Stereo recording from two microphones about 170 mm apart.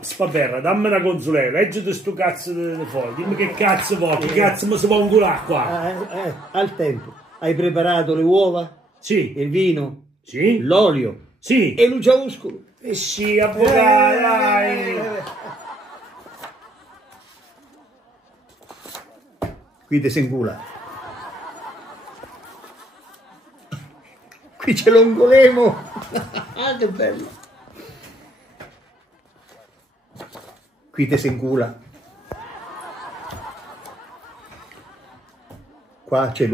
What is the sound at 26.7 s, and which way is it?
A man's voice, 70° left (ahead or behind).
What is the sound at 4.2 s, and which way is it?
Speech, 35° right (ahead or behind).